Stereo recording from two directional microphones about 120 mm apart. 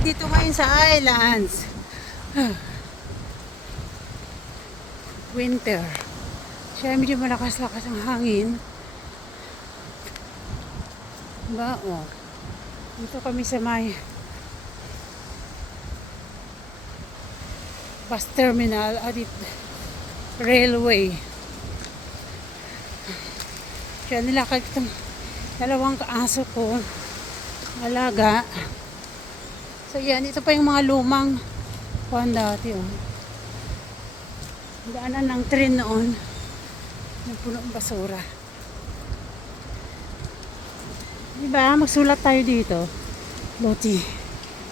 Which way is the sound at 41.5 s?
15° left (ahead or behind).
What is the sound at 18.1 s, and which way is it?
Speech, 15° left (ahead or behind).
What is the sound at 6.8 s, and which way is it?
Speech, 10° left (ahead or behind).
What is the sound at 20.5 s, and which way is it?
Speech, 10° left (ahead or behind).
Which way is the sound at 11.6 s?
10° left (ahead or behind).